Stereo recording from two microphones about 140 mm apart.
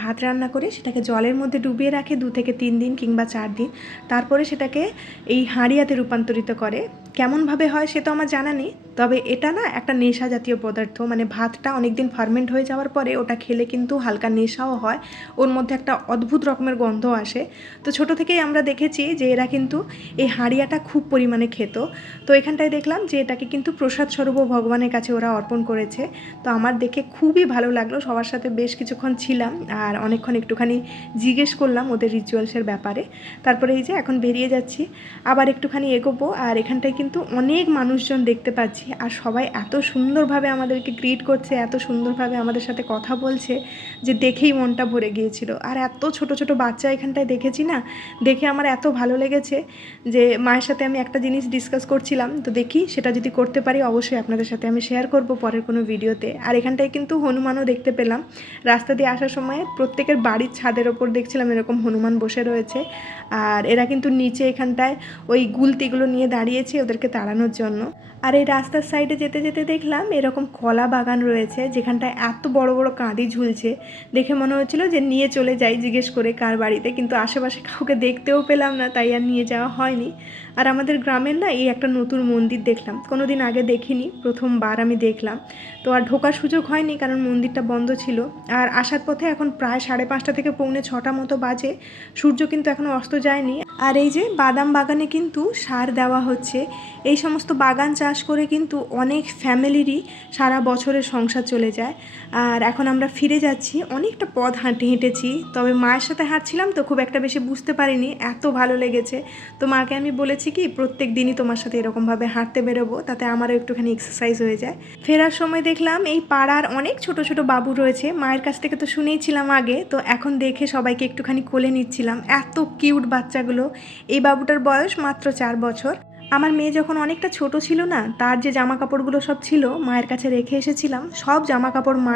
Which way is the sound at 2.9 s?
5° left (ahead or behind).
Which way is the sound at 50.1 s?
10° left (ahead or behind).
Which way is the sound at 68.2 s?
15° left (ahead or behind).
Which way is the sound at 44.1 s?
5° left (ahead or behind).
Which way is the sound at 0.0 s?
15° left (ahead or behind).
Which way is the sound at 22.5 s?
5° left (ahead or behind).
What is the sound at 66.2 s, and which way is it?
A woman's voice, 5° left (ahead or behind).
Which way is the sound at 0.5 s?
35° left (ahead or behind).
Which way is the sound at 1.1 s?
15° left (ahead or behind).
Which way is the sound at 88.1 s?
10° left (ahead or behind).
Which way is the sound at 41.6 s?
5° left (ahead or behind).